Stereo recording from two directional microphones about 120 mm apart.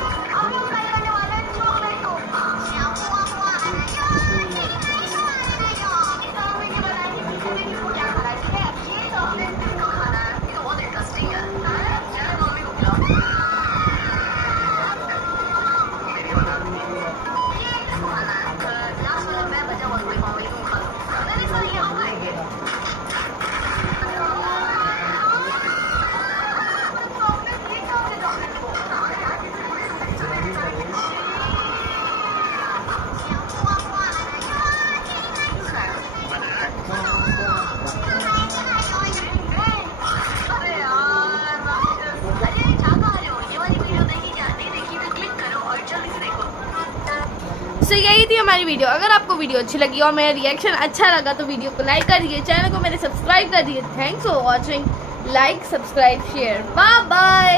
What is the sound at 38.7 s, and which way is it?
Music, 30° right (ahead or behind).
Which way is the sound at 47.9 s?
5° left (ahead or behind).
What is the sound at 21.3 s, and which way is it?
Chatter, 30° right (ahead or behind).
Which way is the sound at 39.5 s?
30° right (ahead or behind).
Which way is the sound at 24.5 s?
30° right (ahead or behind).